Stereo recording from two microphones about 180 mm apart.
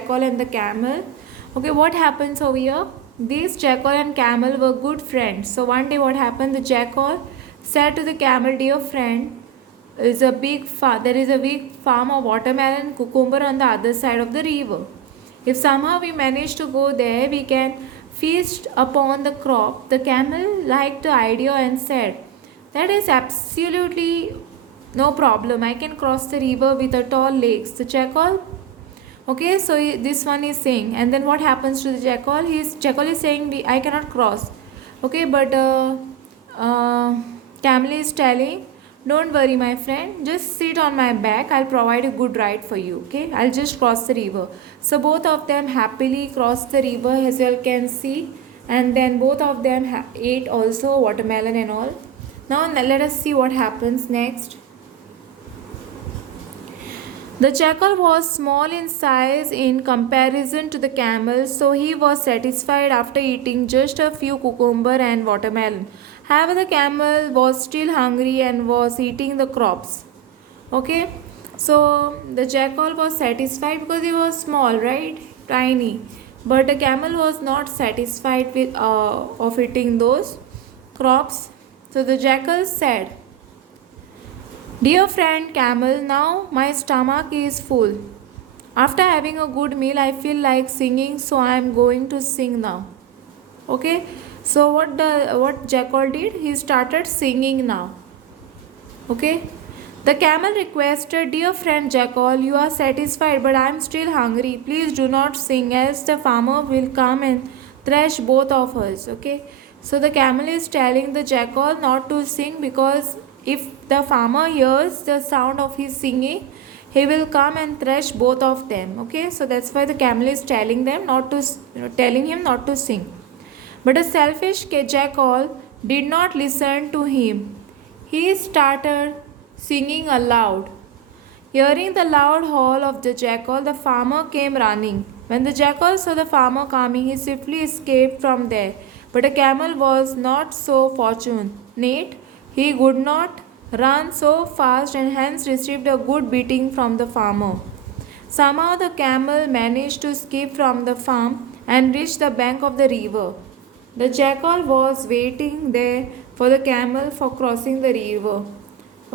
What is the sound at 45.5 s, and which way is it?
A woman's voice, 55° right (ahead or behind).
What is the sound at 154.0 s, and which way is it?
A woman's voice, 35° right (ahead or behind).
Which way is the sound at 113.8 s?
55° right (ahead or behind).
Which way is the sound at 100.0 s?
55° right (ahead or behind).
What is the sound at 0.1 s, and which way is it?
A woman's voice, 40° right (ahead or behind).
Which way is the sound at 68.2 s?
60° right (ahead or behind).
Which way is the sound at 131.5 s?
55° right (ahead or behind).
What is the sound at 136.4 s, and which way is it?
A woman's voice, 50° right (ahead or behind).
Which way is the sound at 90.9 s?
55° right (ahead or behind).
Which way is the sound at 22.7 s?
60° right (ahead or behind).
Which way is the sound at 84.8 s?
55° right (ahead or behind).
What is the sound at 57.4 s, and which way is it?
A woman's voice, 60° right (ahead or behind).